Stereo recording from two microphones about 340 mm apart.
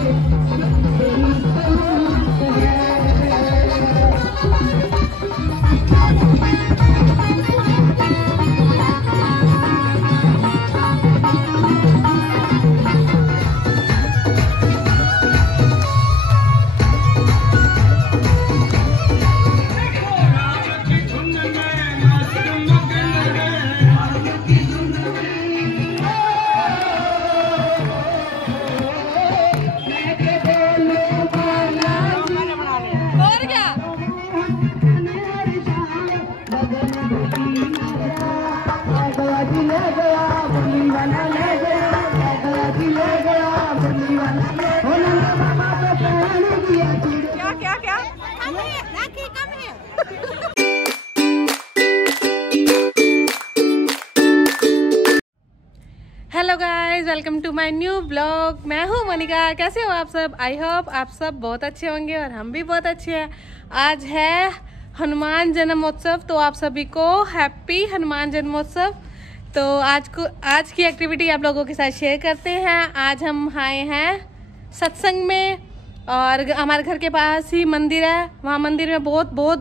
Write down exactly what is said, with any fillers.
क्या क्या क्या राखी कम है। Hello guys, welcome to my new blog. मैं हूँ मोनिका। कैसे हो आप सब? आई होप आप सब बहुत अच्छे होंगे और हम भी बहुत अच्छे हैं। आज है हनुमान जन्मोत्सव, तो आप सभी को हैप्पी हनुमान जन्मोत्सव। तो आज को आज की एक्टिविटी आप लोगों के साथ शेयर करते हैं। आज हम आए हैं सत्संग में और हमारे घर के पास ही मंदिर है। वहाँ मंदिर में बहुत बहुत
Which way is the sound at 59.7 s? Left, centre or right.
Centre.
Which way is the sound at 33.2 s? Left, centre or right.
Left.